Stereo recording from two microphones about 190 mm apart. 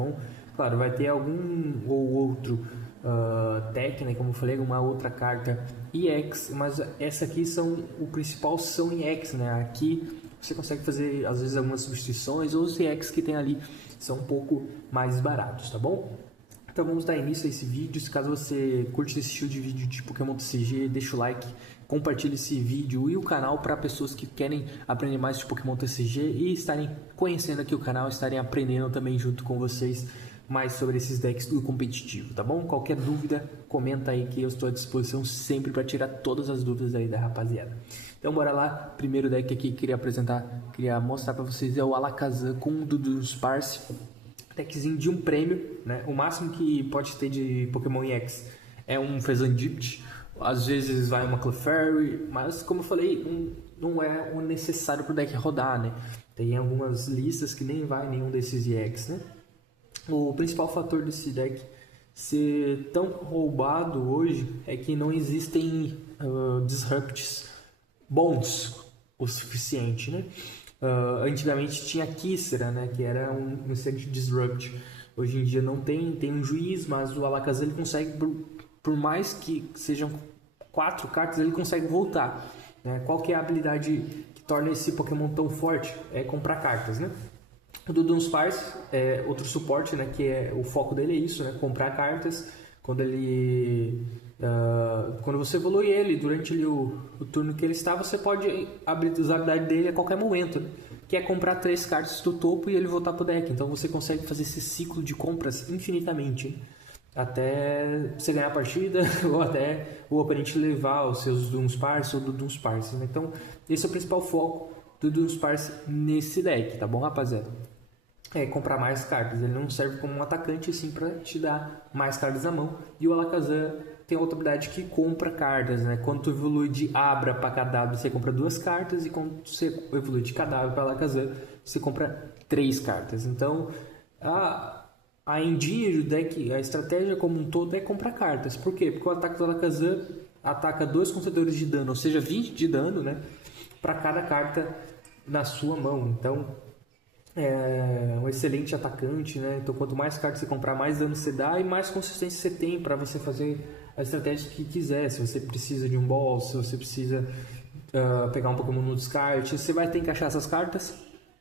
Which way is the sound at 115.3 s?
40° left (ahead or behind).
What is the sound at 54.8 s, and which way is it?
Speech, 25° left (ahead or behind).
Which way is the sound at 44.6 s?
35° left (ahead or behind).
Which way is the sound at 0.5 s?
40° left (ahead or behind).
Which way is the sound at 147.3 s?
40° left (ahead or behind).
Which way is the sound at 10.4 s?
45° left (ahead or behind).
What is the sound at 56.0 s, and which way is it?
Speech, 45° left (ahead or behind).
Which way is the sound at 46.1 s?
35° left (ahead or behind).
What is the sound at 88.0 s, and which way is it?
Speech, 45° left (ahead or behind).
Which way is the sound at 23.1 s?
40° left (ahead or behind).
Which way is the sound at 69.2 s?
40° left (ahead or behind).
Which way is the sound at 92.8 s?
45° left (ahead or behind).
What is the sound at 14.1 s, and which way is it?
A man's voice, 45° left (ahead or behind).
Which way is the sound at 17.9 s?
40° left (ahead or behind).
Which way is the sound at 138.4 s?
45° left (ahead or behind).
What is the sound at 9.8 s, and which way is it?
A man's voice, 35° left (ahead or behind).